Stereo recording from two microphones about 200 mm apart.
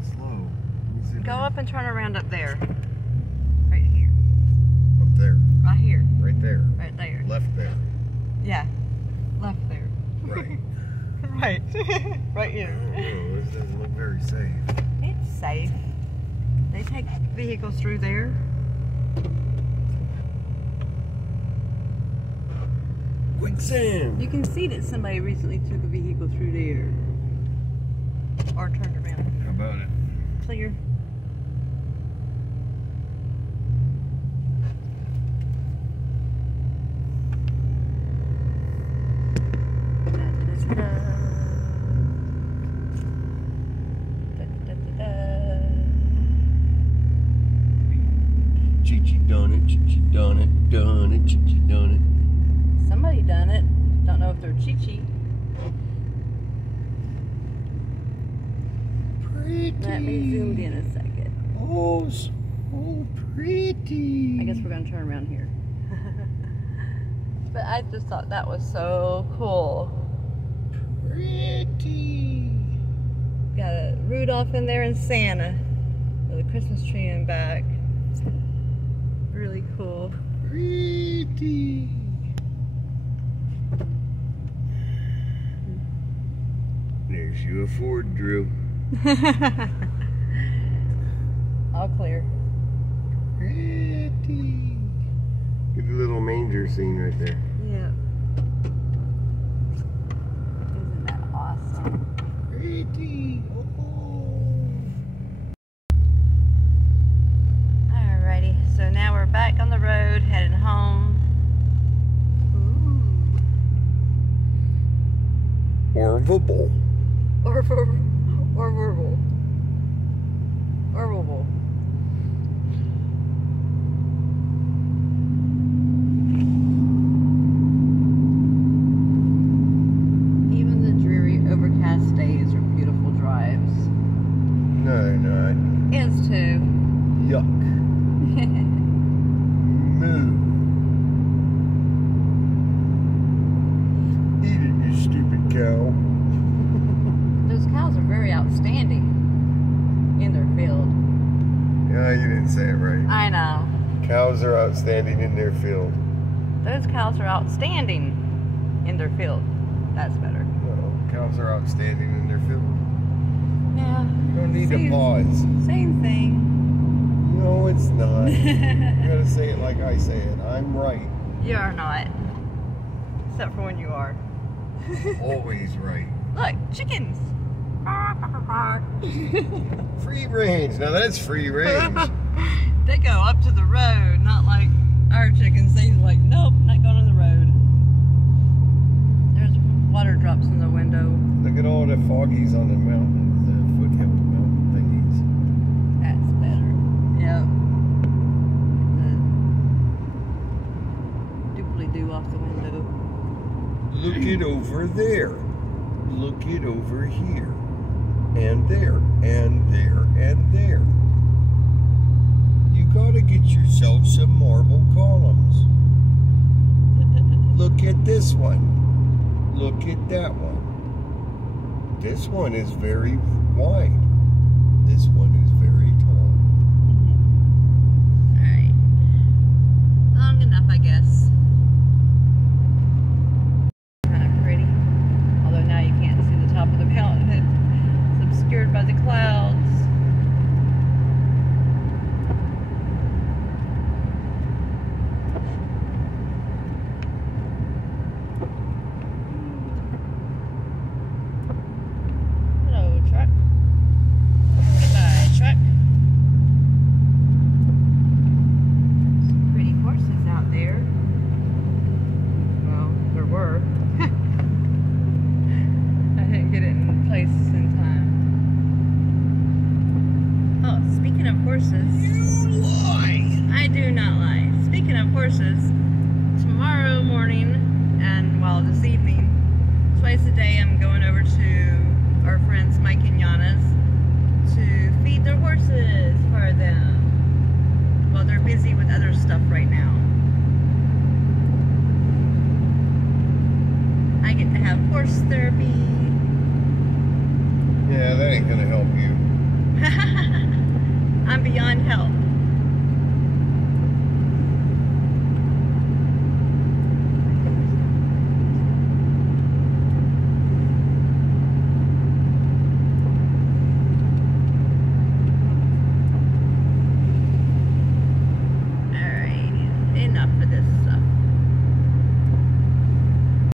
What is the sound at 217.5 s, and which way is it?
Speech, 30° left (ahead or behind).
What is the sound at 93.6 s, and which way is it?
Vehicle, 5° left (ahead or behind).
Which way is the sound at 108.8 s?
Centre (ahead or behind).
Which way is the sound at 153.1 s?
15° left (ahead or behind).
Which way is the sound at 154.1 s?
45° left (ahead or behind).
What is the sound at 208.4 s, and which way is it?
Speech, 30° left (ahead or behind).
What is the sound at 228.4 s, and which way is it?
Vehicle, centre (ahead or behind).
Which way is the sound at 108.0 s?
Centre (ahead or behind).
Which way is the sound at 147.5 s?
5° left (ahead or behind).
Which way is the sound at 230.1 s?
Centre (ahead or behind).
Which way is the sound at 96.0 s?
10° left (ahead or behind).